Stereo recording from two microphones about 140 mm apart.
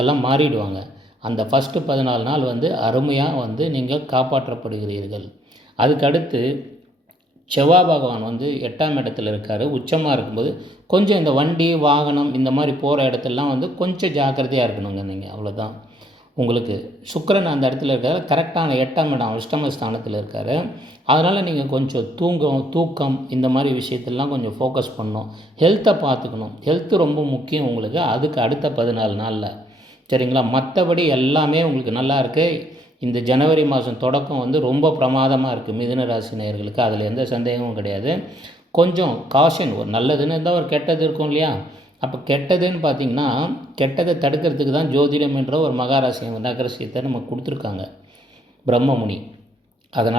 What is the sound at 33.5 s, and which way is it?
A man's voice, 35° right (ahead or behind).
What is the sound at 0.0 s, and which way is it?
A man's voice, 35° right (ahead or behind).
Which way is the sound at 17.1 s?
40° right (ahead or behind).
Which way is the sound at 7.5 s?
35° right (ahead or behind).